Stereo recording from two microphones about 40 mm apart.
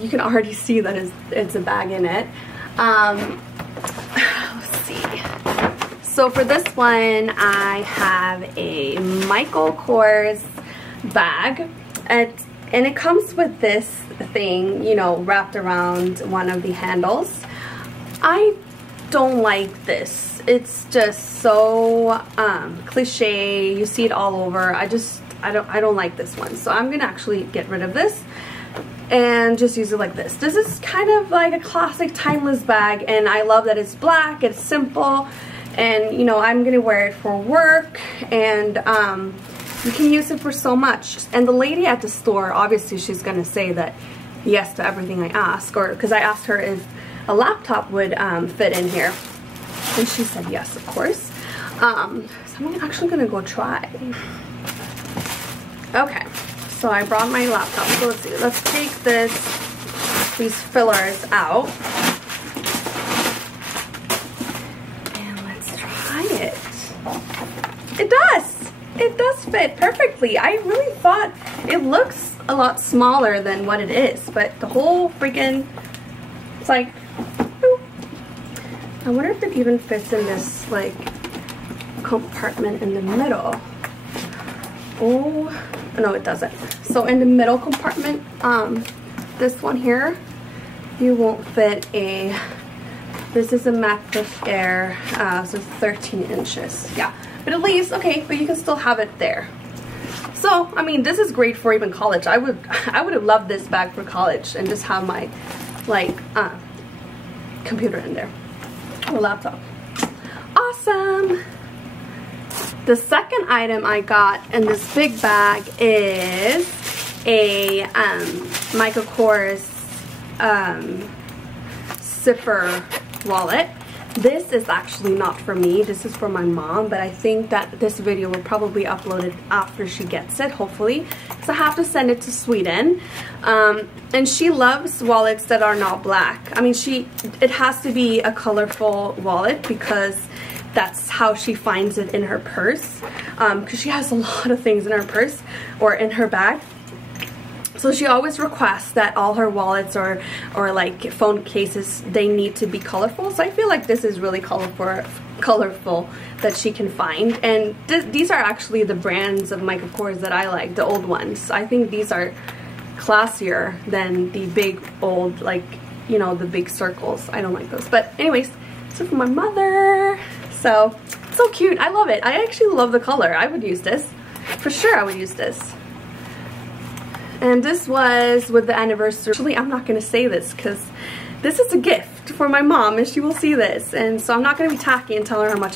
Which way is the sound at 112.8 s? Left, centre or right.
Right.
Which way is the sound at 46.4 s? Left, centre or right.
Centre.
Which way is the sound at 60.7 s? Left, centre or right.
Right.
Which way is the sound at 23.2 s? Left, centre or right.
Centre.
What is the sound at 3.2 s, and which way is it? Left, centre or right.
Speech, left.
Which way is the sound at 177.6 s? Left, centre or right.
Centre.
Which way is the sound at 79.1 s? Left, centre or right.
Centre.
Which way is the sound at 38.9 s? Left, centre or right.
Centre.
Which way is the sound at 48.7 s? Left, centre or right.
Centre.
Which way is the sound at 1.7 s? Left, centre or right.
Left.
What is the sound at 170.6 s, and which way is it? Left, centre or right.
A woman's voice, right.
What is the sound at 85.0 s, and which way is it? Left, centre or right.
A woman's voice, right.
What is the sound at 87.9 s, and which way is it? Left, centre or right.
Speech, centre.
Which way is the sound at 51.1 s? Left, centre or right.
Centre.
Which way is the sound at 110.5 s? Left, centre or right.
Right.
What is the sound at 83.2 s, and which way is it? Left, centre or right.
Speech, centre.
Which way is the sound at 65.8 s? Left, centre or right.
Right.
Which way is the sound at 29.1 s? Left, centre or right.
Centre.